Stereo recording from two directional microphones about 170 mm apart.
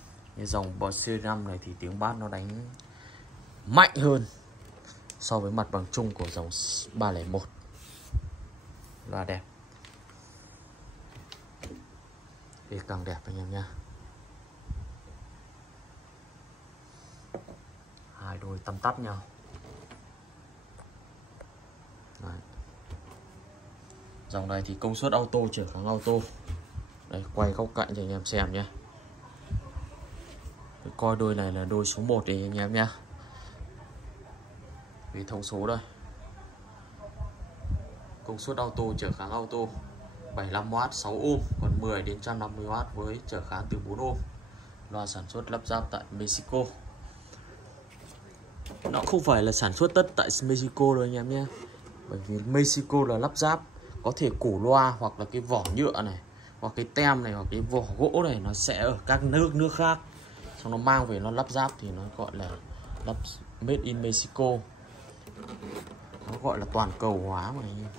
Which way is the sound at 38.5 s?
25° right (ahead or behind).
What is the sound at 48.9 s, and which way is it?
Speech, 40° right (ahead or behind).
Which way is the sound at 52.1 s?
20° right (ahead or behind).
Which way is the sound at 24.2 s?
30° right (ahead or behind).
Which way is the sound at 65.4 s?
Centre (ahead or behind).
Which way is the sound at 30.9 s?
30° right (ahead or behind).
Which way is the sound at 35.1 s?
25° right (ahead or behind).